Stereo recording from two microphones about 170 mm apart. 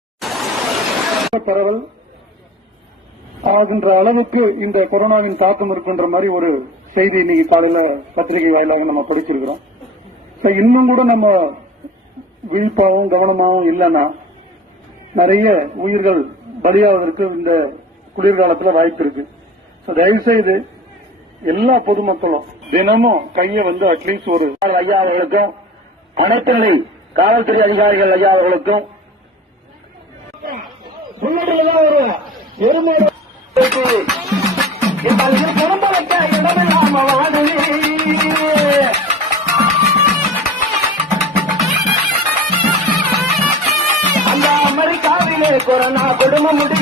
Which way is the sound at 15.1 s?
60° right (ahead or behind).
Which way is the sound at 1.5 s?
50° right (ahead or behind).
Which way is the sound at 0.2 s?
Centre (ahead or behind).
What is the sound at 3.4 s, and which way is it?
A man's voice, 50° right (ahead or behind).